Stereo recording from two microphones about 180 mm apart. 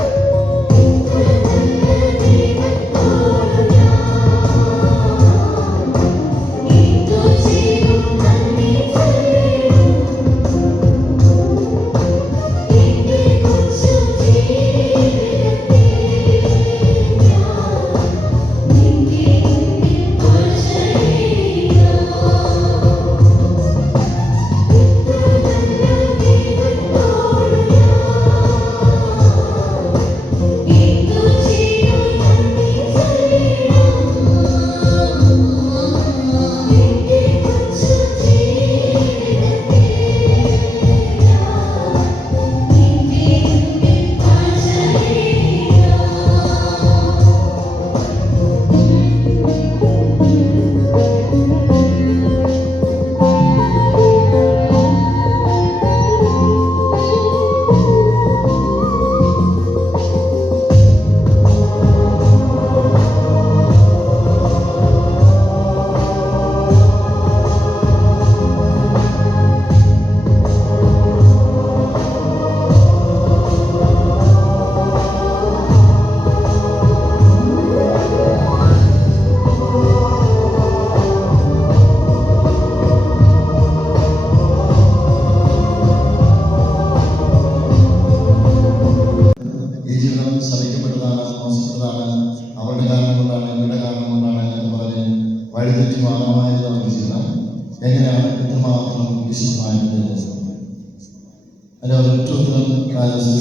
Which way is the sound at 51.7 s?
25° left (ahead or behind).